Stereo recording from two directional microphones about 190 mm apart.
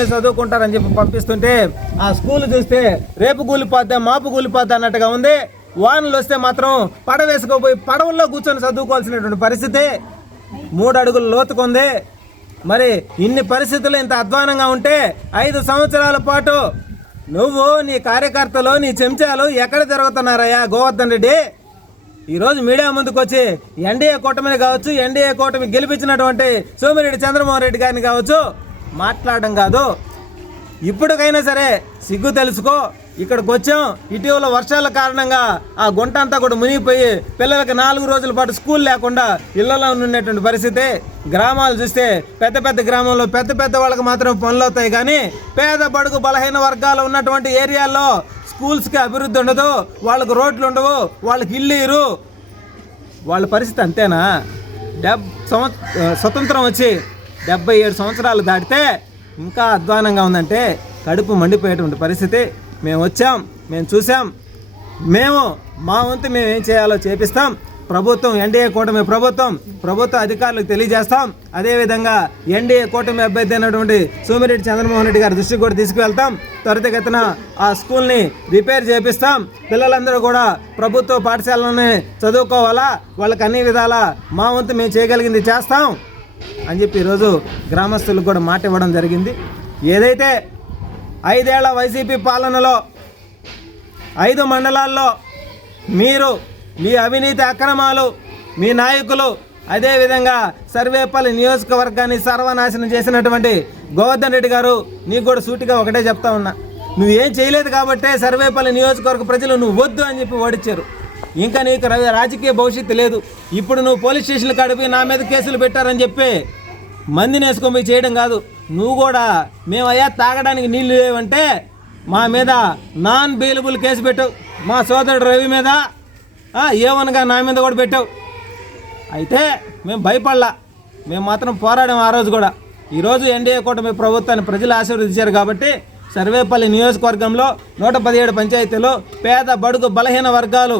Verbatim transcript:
చదువుకుంటారని చెప్పి పంపిస్తుంటే ఆ స్కూల్ చూస్తే రేపు కూలిపోద్దా మాపు కూలిపోద్దా అన్నట్టుగా ఉంది. వానలు వస్తే మాత్రం పడవ వేసుకోపోయి పడవల్లో కూర్చొని చదువుకోవాల్సినటువంటి పరిస్థితి మూడు అడుగులు లోతుకుంది. మరి ఇన్ని పరిస్థితులు ఇంత అధ్వానంగా ఉంటే ఐదు సంవత్సరాల పాటు నువ్వు నీ కార్యకర్తలు నీ చెంచాలు ఎక్కడ తిరుగుతున్నారయ్యా గోవర్ధన్ రెడ్డి? ఈరోజు మీడియా ముందుకు వచ్చి ఎన్డీఏ కూటమిని కావచ్చు, ఎన్డీఏ కూటమి గెలిపించినటువంటి సోమిరెడ్డి చంద్రమోహన్ రెడ్డి గారిని కావచ్చు మాట్లాడడం కాదు. ఇప్పటికైనా సరే సిగ్గు తెలుసుకో. ఇక్కడికి వచ్చాం, ఇటీవల వర్షాల కారణంగా ఆ గుంట అంతా కూడా మునిగిపోయి పిల్లలకి నాలుగు రోజుల పాటు స్కూల్ లేకుండా ఇళ్లలో ఉన్నటువంటి పరిస్థితి. గ్రామాలు చూస్తే పెద్ద పెద్ద గ్రామంలో పెద్ద పెద్ద వాళ్ళకి మాత్రం పనులు అవుతాయి, కానీ పేద బడుగు బలహీన వర్గాలు ఉన్నటువంటి ఏరియాల్లో స్కూల్స్కి అభివృద్ధి ఉండదు, వాళ్ళకు రోడ్లు ఉండవు, వాళ్ళకి ఇల్లు ఇరు. వాళ్ళ పరిస్థితి అంతేనా? డెబ్ సంవత్ స్వతంత్రం వచ్చి డెబ్బై ఏడు సంవత్సరాలు దాటితే ఇంకా అధ్వానంగా ఉందంటే కడుపు మండిపోయేటువంటి పరిస్థితి. మేము వచ్చాం, మేము చూసాం, మేము మా వంతు మేము ఏం చేయాలో చేపిస్తాం. ప్రభుత్వం ఎన్డీఏ కూటమి ప్రభుత్వం ప్రభుత్వ అధికారులకు తెలియజేస్తాం. అదేవిధంగా ఎన్డీఏ కూటమి అభ్యర్థి అయినటువంటి సోమిరెడ్డి చంద్రమోహన్ రెడ్డి గారి దృష్టికి కూడా తీసుకువెళ్తాం. త్వరితగతిన ఆ స్కూల్ని రిపేర్ చేపిస్తాం. పిల్లలందరూ కూడా ప్రభుత్వ పాఠశాలలోనే చదువుకోవాలా, వాళ్ళకి అన్ని విధాల మా వంతు మేము చేయగలిగింది చేస్తాం అని చెప్పి ఈరోజు గ్రామస్తులకు కూడా మాట ఇవ్వడం జరిగింది. ఏదైతే ఐదేళ్ల వైసీపీ పాలనలో ఐదు మండలాల్లో మీరు మీ అవినీతి అక్రమాలు, మీ నాయకులు, అదేవిధంగా సర్వేపల్లి నియోజకవర్గాన్ని సర్వనాశనం చేసినటువంటి గోవర్ధన్ రెడ్డి గారు, నీకు కూడా సూటిగా ఒకటే చెప్తా ఉన్నా, నువ్వేం చేయలేదు కాబట్టే సర్వేపల్లి నియోజకవర్గ ప్రజలు నువ్వు వద్దు అని చెప్పి ఓడించారు. ఇంకా నీకు రాజకీయ భవిష్యత్తు లేదు. ఇప్పుడు నువ్వు పోలీస్ స్టేషన్లు కడిపి నా మీద కేసులు పెట్టారని చెప్పి మందిని వేసుకొని పోయి చేయడం కాదు. నువ్వు కూడా మేమయ్యా తాగడానికి నీళ్ళు లేవంటే మా మీద నాన్ బెయిలబుల్ కేసు పెట్టావు, మా సోదరుడు రవి మీద ఏమనగా నా మీద కూడా పెట్టావు. అయితే మేము భయపడలా, మేము మాత్రం పోరాడాం ఆ రోజు కూడా. ఈరోజు ఎన్డీఏ కూటమి ప్రభుత్వాన్ని ప్రజలు ఆశీర్వదించారు కాబట్టి సర్వేపల్లి నియోజకవర్గంలో నూట పదిహేడు పంచాయతీలు పేద బడుగు బలహీన వర్గాలు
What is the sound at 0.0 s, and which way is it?
A man's voice, 10° left (ahead or behind).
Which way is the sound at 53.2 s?
10° left (ahead or behind).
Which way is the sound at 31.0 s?
10° left (ahead or behind).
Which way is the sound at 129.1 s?
25° left (ahead or behind).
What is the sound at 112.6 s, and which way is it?
A man's voice, 25° left (ahead or behind).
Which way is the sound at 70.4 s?
15° left (ahead or behind).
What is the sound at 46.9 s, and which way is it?
Speech, 10° left (ahead or behind).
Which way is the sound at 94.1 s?
15° left (ahead or behind).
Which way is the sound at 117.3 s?
25° left (ahead or behind).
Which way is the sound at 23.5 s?
10° left (ahead or behind).